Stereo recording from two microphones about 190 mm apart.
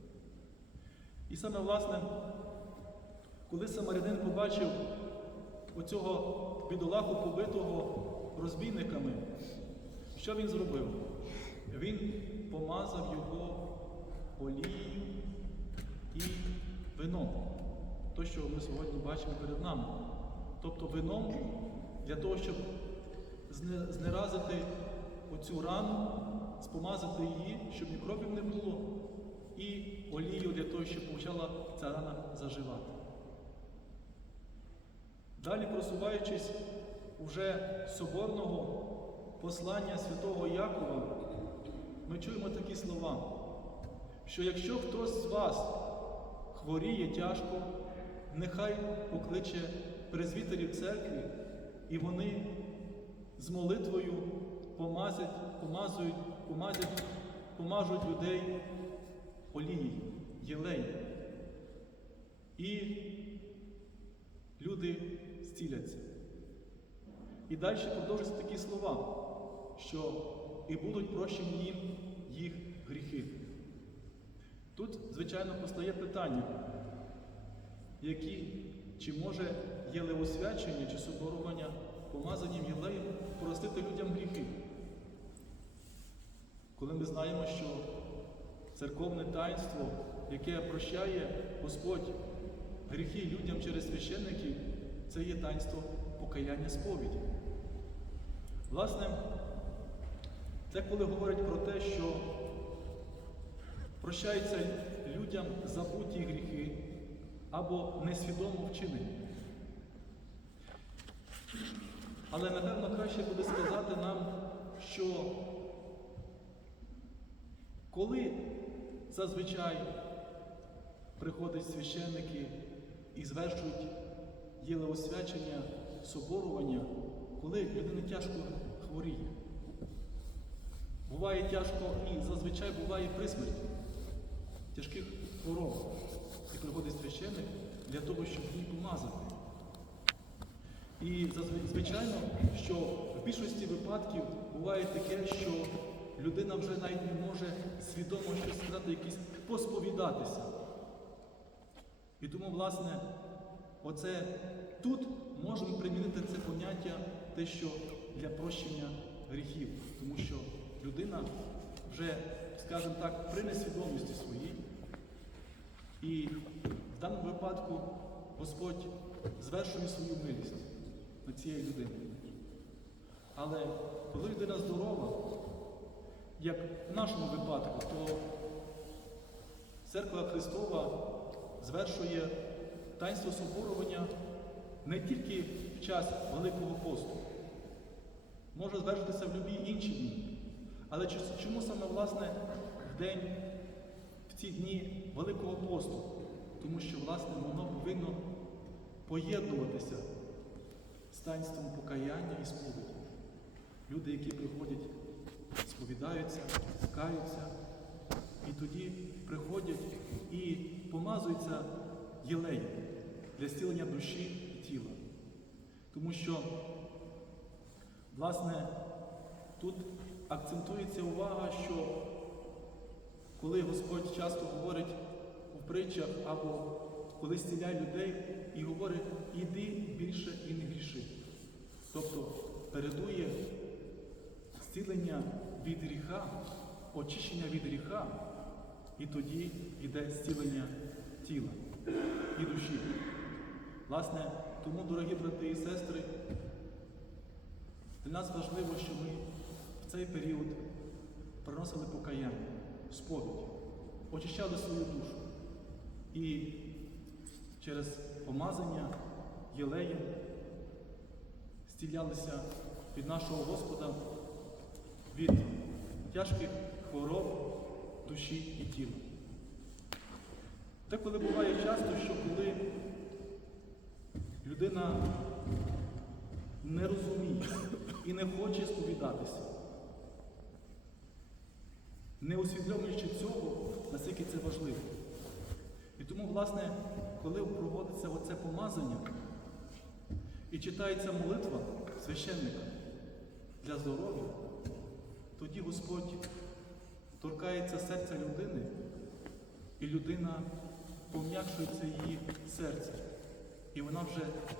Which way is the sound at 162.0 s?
10° right (ahead or behind).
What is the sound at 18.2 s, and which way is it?
A man's voice, 5° right (ahead or behind).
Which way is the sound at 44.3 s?
5° right (ahead or behind).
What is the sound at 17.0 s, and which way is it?
A man's voice, centre (ahead or behind).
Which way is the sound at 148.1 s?
5° right (ahead or behind).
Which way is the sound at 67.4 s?
5° right (ahead or behind).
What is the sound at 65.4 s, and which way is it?
Music, 5° right (ahead or behind).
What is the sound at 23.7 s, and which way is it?
A man's voice, centre (ahead or behind).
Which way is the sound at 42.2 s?
Centre (ahead or behind).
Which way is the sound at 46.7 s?
5° right (ahead or behind).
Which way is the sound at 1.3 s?
5° right (ahead or behind).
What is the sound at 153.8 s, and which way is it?
A man's voice, 5° right (ahead or behind).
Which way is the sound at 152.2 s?
5° right (ahead or behind).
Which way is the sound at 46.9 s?
5° right (ahead or behind).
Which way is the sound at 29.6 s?
5° right (ahead or behind).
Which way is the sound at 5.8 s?
Centre (ahead or behind).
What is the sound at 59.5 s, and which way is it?
A man's voice, centre (ahead or behind).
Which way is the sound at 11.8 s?
Centre (ahead or behind).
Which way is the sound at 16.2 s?
60° left (ahead or behind).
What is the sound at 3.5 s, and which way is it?
A man's voice, centre (ahead or behind).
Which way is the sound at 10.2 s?
Centre (ahead or behind).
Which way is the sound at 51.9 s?
Centre (ahead or behind).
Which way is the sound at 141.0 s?
5° right (ahead or behind).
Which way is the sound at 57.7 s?
5° right (ahead or behind).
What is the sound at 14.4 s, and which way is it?
A man's voice, centre (ahead or behind).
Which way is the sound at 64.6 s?
5° right (ahead or behind).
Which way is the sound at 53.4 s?
5° right (ahead or behind).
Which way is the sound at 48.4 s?
Centre (ahead or behind).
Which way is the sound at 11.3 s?
15° left (ahead or behind).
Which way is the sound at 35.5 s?
Centre (ahead or behind).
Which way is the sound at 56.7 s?
55° left (ahead or behind).